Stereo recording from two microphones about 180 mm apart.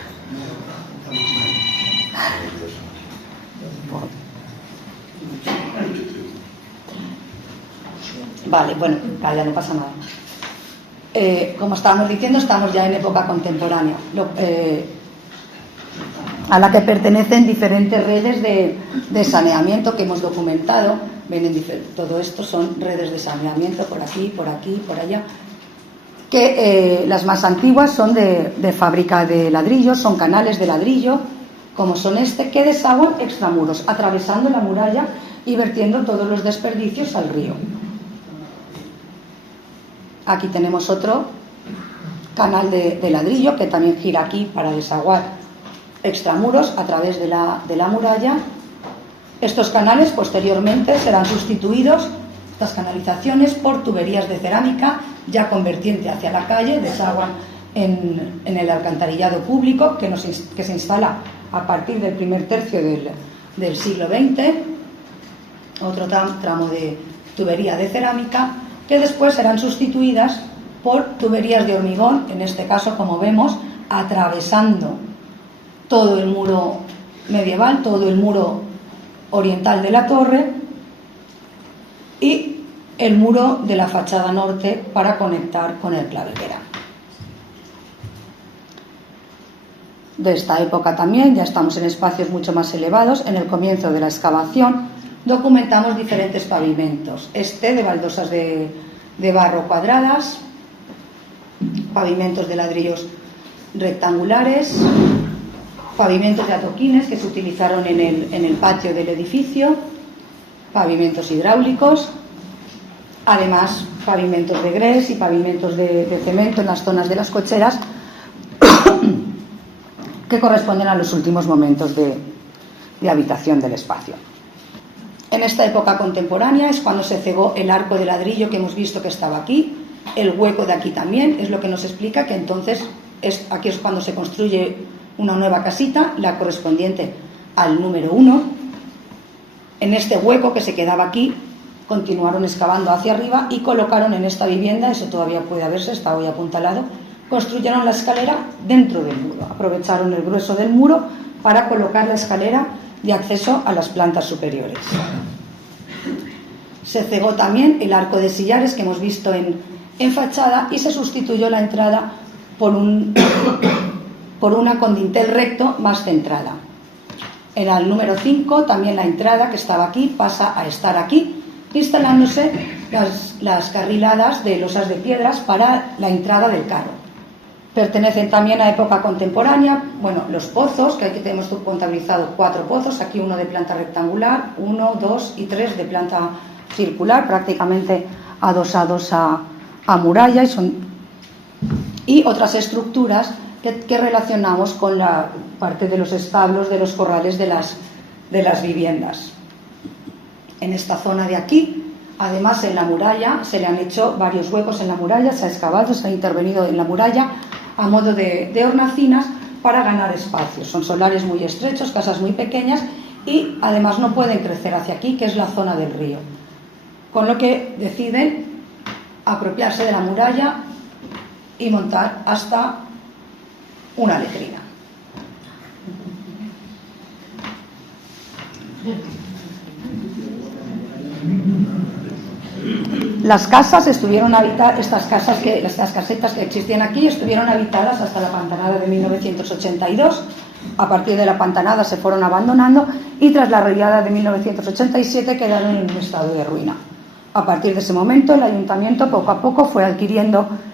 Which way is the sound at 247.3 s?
25° right (ahead or behind).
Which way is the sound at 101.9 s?
40° right (ahead or behind).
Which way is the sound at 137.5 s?
40° right (ahead or behind).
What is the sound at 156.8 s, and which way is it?
Speech, 40° right (ahead or behind).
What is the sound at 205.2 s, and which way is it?
A woman's voice, 30° right (ahead or behind).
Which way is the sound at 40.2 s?
30° right (ahead or behind).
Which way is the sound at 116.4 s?
25° right (ahead or behind).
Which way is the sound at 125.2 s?
25° right (ahead or behind).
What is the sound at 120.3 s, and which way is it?
Speech, 25° right (ahead or behind).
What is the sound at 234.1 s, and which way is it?
Speech, 35° right (ahead or behind).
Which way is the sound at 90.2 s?
25° right (ahead or behind).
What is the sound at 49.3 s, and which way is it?
Speech, 35° right (ahead or behind).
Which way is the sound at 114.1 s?
45° right (ahead or behind).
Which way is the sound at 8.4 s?
35° right (ahead or behind).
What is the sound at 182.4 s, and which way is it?
Speech, 45° right (ahead or behind).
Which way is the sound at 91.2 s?
30° right (ahead or behind).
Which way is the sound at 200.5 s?
45° right (ahead or behind).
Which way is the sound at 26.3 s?
25° right (ahead or behind).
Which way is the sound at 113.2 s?
40° right (ahead or behind).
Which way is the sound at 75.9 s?
30° right (ahead or behind).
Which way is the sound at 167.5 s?
35° right (ahead or behind).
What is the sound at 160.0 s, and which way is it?
A woman's voice, 30° right (ahead or behind).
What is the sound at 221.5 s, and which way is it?
A woman's voice, 40° right (ahead or behind).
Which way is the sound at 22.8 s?
40° right (ahead or behind).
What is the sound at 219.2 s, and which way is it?
A woman's voice, 35° right (ahead or behind).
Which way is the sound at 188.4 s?
5° right (ahead or behind).